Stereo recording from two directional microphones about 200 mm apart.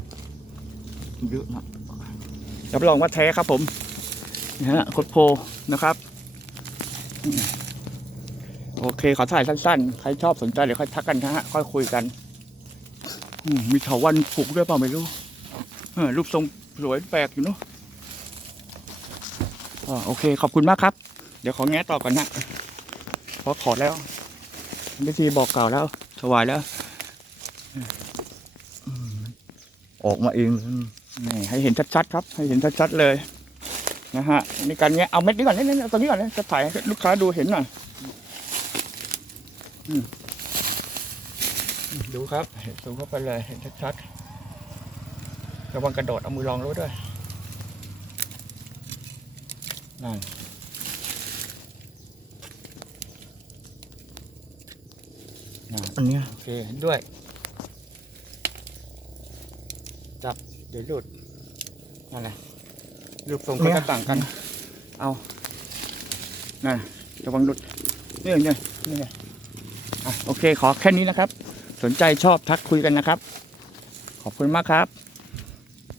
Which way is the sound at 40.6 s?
50° right (ahead or behind).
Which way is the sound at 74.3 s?
5° left (ahead or behind).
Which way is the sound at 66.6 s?
10° right (ahead or behind).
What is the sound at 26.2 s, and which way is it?
Speech, 5° left (ahead or behind).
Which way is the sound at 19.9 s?
10° right (ahead or behind).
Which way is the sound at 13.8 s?
Centre (ahead or behind).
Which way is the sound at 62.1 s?
15° right (ahead or behind).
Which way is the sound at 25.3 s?
25° left (ahead or behind).